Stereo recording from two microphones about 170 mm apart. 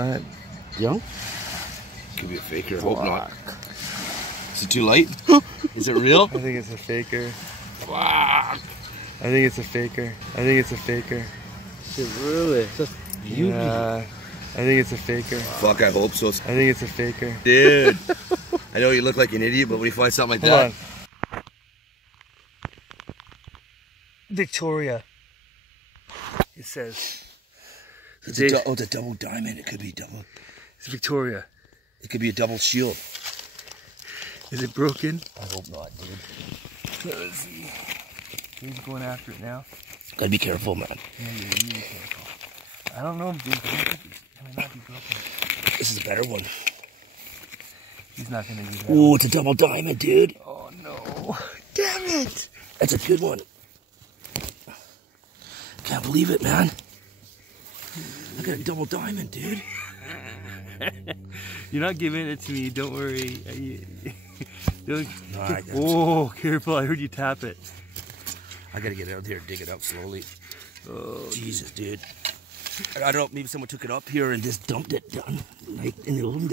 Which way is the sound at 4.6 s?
40° left (ahead or behind).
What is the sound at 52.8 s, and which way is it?
Speech, 60° right (ahead or behind).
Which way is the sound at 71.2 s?
50° right (ahead or behind).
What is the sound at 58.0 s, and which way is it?
Speech, 55° right (ahead or behind).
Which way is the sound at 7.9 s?
40° right (ahead or behind).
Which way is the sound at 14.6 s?
20° right (ahead or behind).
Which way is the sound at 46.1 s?
50° right (ahead or behind).